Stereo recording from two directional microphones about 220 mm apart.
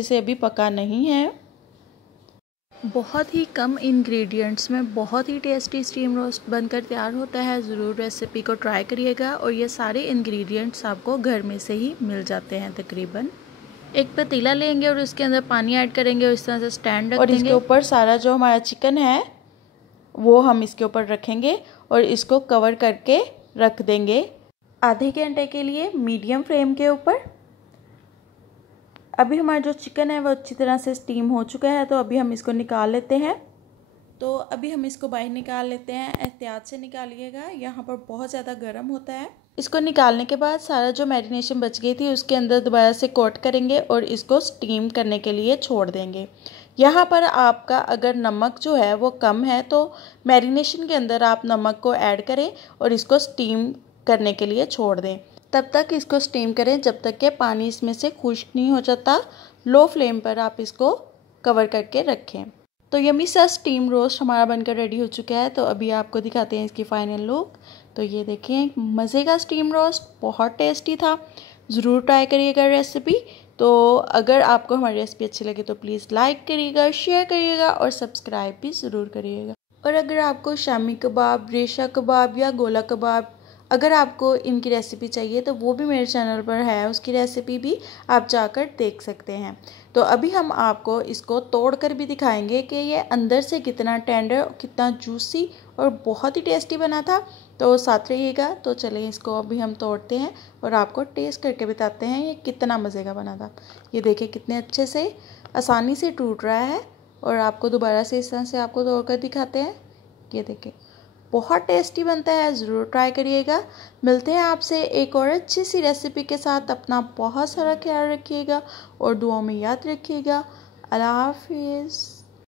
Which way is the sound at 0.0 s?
25° left (ahead or behind).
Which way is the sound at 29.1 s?
10° left (ahead or behind).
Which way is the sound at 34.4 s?
10° left (ahead or behind).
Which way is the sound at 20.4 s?
20° left (ahead or behind).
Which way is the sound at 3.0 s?
15° left (ahead or behind).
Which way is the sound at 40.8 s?
15° left (ahead or behind).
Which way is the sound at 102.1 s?
15° left (ahead or behind).